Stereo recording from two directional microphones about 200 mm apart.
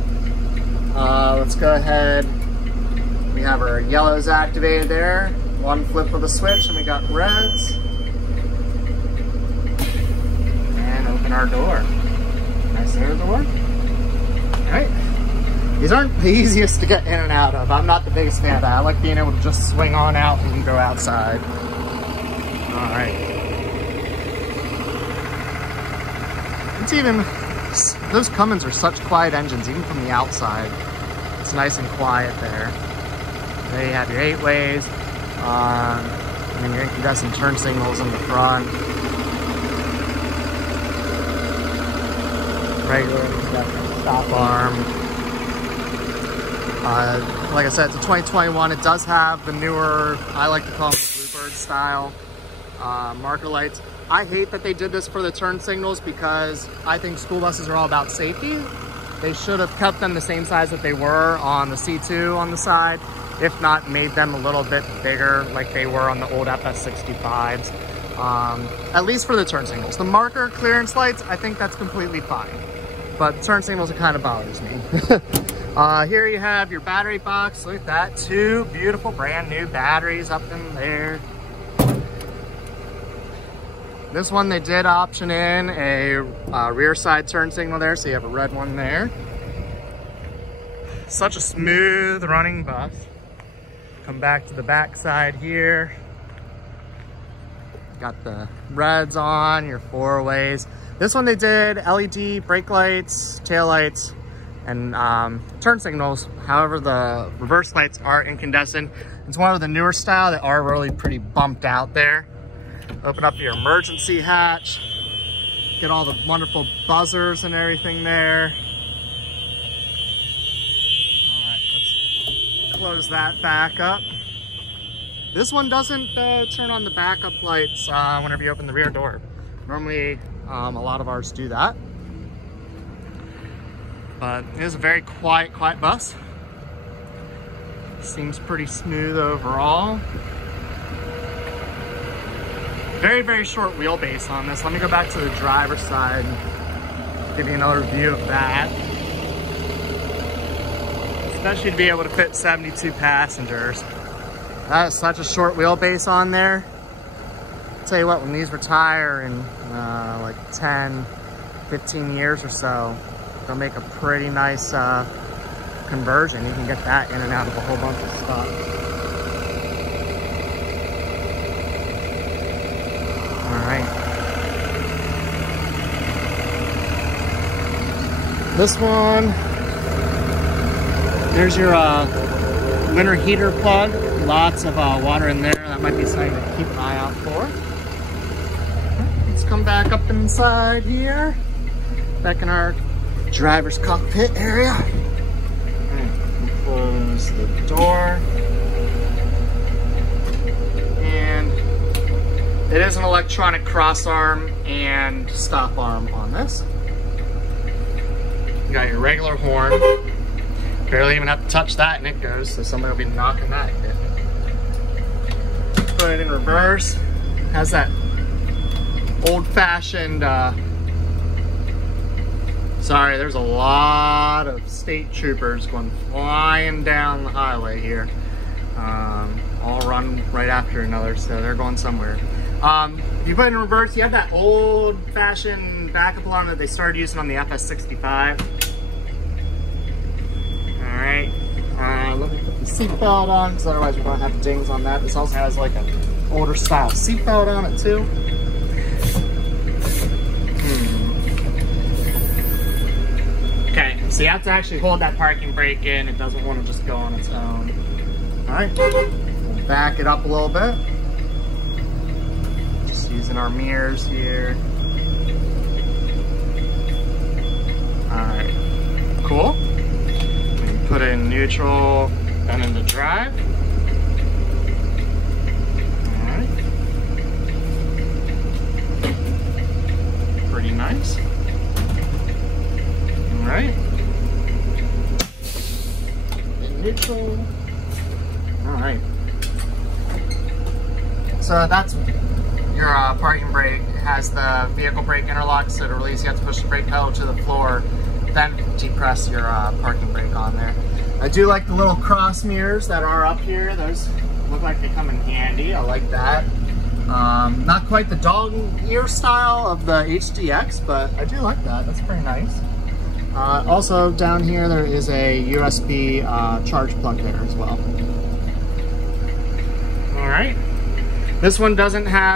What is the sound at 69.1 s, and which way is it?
Speech, 10° right (ahead or behind).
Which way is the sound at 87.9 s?
20° right (ahead or behind).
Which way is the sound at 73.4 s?
15° right (ahead or behind).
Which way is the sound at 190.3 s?
15° right (ahead or behind).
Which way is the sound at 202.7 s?
Centre (ahead or behind).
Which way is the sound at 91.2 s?
5° right (ahead or behind).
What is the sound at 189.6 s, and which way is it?
Speech, 5° right (ahead or behind).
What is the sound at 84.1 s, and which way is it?
Speech, 5° right (ahead or behind).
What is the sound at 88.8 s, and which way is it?
Speech, centre (ahead or behind).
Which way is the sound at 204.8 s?
5° right (ahead or behind).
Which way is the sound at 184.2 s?
Centre (ahead or behind).